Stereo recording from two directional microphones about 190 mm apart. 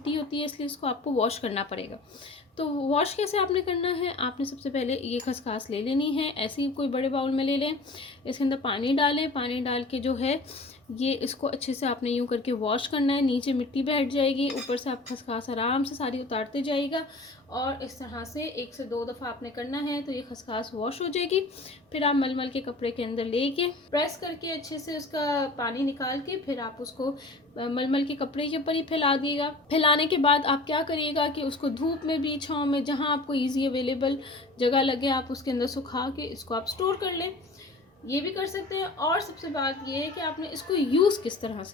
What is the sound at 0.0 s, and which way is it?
A woman's voice, 25° left (ahead or behind).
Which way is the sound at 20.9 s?
35° left (ahead or behind).